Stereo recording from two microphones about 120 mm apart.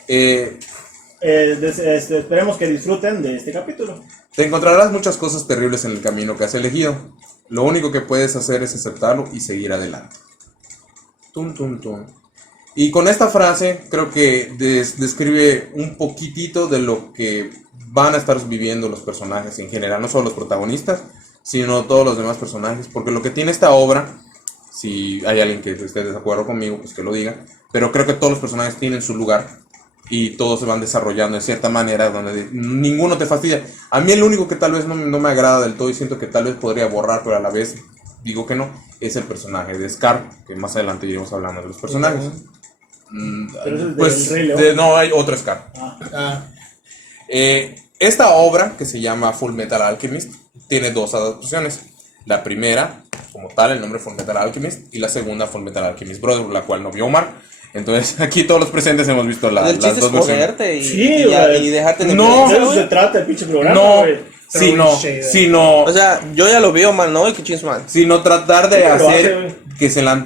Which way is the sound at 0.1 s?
30° left (ahead or behind).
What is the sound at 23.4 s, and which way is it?
Speech, 35° left (ahead or behind).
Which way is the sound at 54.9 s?
40° left (ahead or behind).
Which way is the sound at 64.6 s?
30° left (ahead or behind).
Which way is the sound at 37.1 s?
30° left (ahead or behind).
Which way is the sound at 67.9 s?
30° left (ahead or behind).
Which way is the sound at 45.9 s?
30° right (ahead or behind).